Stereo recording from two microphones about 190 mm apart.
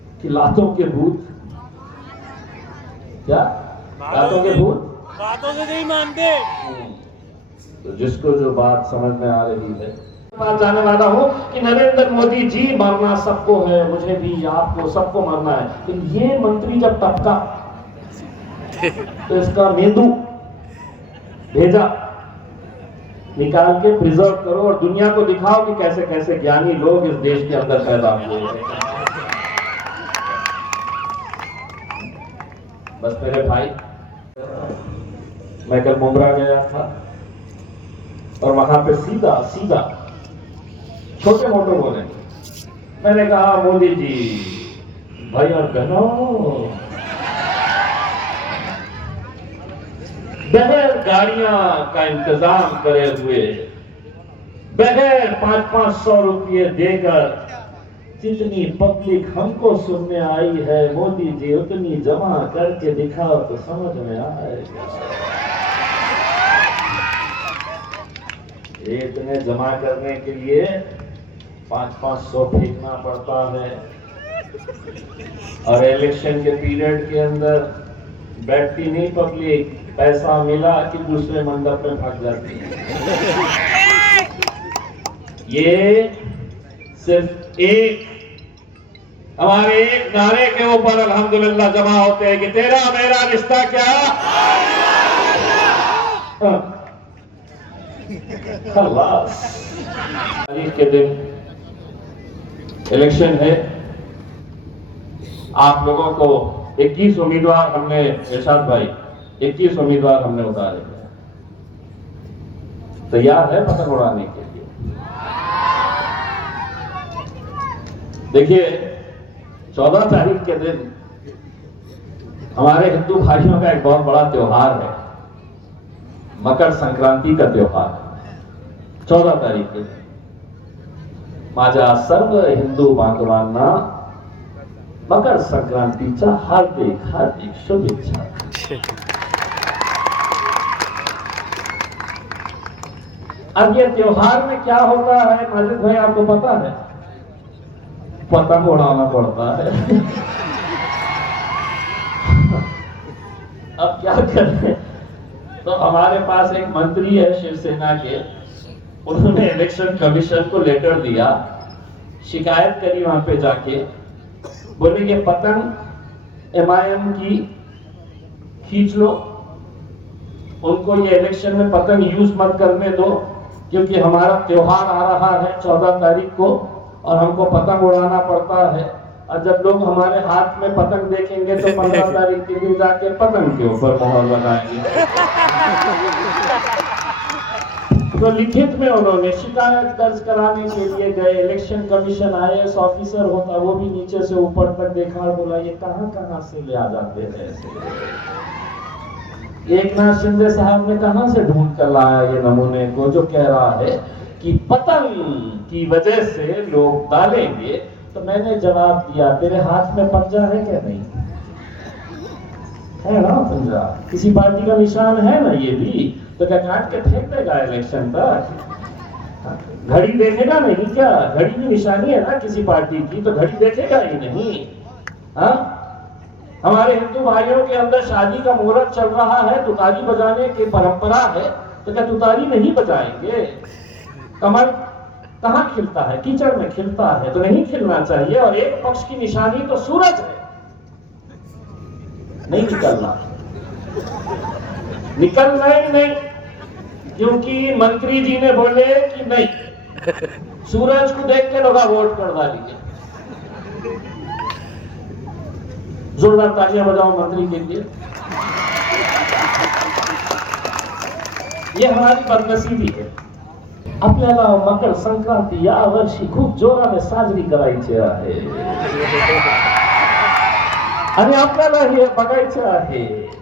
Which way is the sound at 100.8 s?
20° left (ahead or behind).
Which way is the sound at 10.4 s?
20° left (ahead or behind).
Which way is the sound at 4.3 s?
25° right (ahead or behind).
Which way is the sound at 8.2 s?
35° left (ahead or behind).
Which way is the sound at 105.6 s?
25° left (ahead or behind).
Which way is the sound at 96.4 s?
45° left (ahead or behind).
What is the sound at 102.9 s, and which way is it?
A man's voice, 25° left (ahead or behind).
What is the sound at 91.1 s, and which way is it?
A man's voice, 55° left (ahead or behind).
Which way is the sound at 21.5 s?
20° left (ahead or behind).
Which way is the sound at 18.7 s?
5° right (ahead or behind).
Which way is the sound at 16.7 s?
20° left (ahead or behind).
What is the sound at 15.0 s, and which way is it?
Speech, 20° left (ahead or behind).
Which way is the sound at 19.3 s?
20° left (ahead or behind).